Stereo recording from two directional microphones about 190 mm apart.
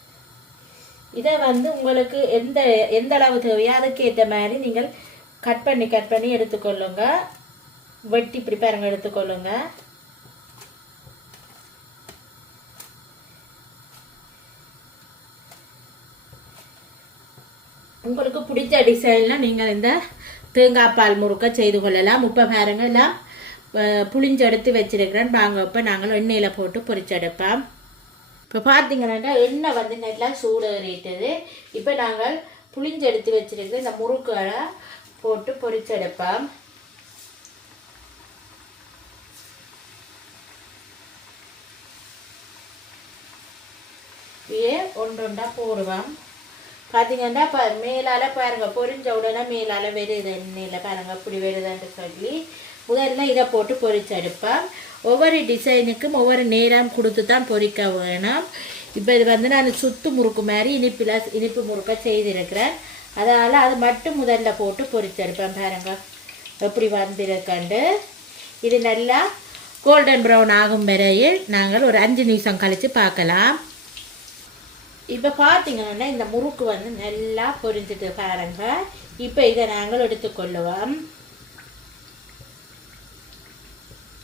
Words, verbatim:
இதை வந்து உங்களுக்கு எந்த எந்த அளவு தேவையோ அதுக்கேற்ற மாதிரி நீங்கள் கட் பண்ணி கட் பண்ணி எடுத்துக்கொள்ளுங்க. வெட்டி இப்படி பாருங்க எடுத்துக்கொள்ளுங்க. உங்களுக்கு பிடிச்ச டிசைன்ல நீங்கள் இந்த தேங்காய் பால் முறுக்க செய்து கொள்ளலாம். இப்போ பாருங்க எல்லாம் புளிஞ்சு எடுத்து வச்சிருக்கிறேன். வாங்க இப்போ நாங்கள் எண்ணெயில் போட்டு பொரிச்செடுப்போம். இப்போ பார்த்தீங்கன்னா எண்ணெய் வந்து நல்லா சூடு ஏறிட்டது. இப்போ நாங்கள் புளிஞ்சு எடுத்து வச்சிருக்கிற இந்த முறுக்களை போட்டு பொரிச்செடுப்போம். ஏ ஒன்றொண்டா போடுவோம். பார்த்தீங்கன்னா இப்போ மேலால் பாருங்க பொரிஞ்ச உடனே மேலால் வெறுது எண்ணெயில் பாருங்க அப்படி வெறுதுன்னு சொல்லி முதல்ல இதை போட்டு பொரிச்செடுப்பேன். ஒவ்வொரு டிசைனுக்கும் ஒவ்வொரு நேரம் கொடுத்து தான் பொரிக்க வேணும். இப்போ இது வந்து நான் சுத்து முறுக்கு மாதிரி இனிப்பில் இனிப்பு முறுக்க செய்திருக்கிறேன். அதனால் அது மட்டும் முதல்ல போட்டு பொரிச்செடுப்பேன். பாருங்க எப்படி வந்திருக்கண்டு. இது நல்லா கோல்டன் ப்ரௌன் ஆகும் வரையில் நாங்கள் ஒரு அஞ்சு நிமிஷம் கழித்து பார்க்கலாம். இப்போ பார்த்தீங்கன்னா இந்த முறுக்கு வந்து நல்லா பொரிஞ்சிட்டு பாருங்க. இப்போ இதை நாங்கள் எடுத்துக்கொள்ளுவோம்.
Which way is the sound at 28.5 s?
60° right (ahead or behind).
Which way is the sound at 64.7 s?
40° right (ahead or behind).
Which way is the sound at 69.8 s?
55° right (ahead or behind).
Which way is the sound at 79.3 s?
30° right (ahead or behind).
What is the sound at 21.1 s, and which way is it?
A woman's voice, 45° right (ahead or behind).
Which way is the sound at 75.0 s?
40° right (ahead or behind).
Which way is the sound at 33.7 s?
25° right (ahead or behind).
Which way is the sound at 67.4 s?
40° right (ahead or behind).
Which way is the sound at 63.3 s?
40° right (ahead or behind).